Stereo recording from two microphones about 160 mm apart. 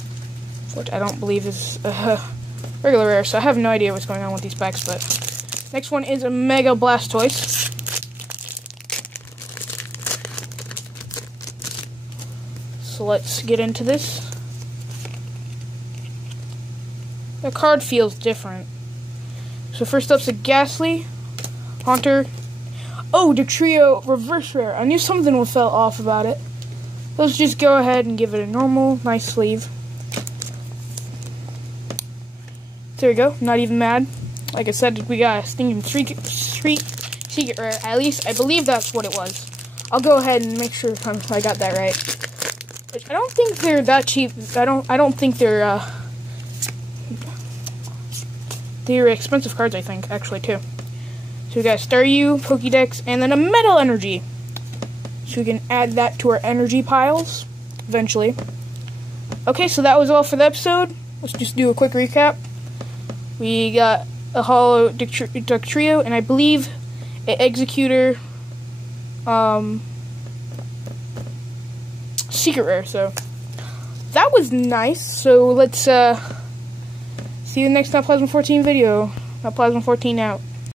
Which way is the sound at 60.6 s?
10° left (ahead or behind).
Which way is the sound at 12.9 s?
Centre (ahead or behind).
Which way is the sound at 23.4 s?
20° right (ahead or behind).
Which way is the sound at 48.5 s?
10° right (ahead or behind).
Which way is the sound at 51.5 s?
5° left (ahead or behind).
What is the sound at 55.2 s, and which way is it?
Speech, 15° right (ahead or behind).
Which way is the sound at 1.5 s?
15° right (ahead or behind).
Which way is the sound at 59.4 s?
10° right (ahead or behind).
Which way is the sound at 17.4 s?
Centre (ahead or behind).